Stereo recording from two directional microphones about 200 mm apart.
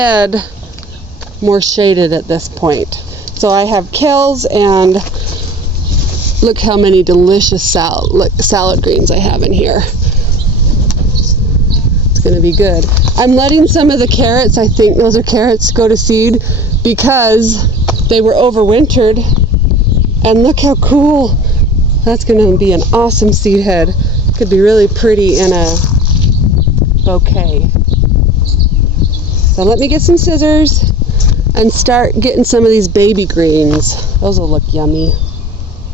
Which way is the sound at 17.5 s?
20° right (ahead or behind).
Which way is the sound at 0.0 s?
20° right (ahead or behind).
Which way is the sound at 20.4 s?
20° right (ahead or behind).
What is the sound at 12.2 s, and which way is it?
Speech, 15° right (ahead or behind).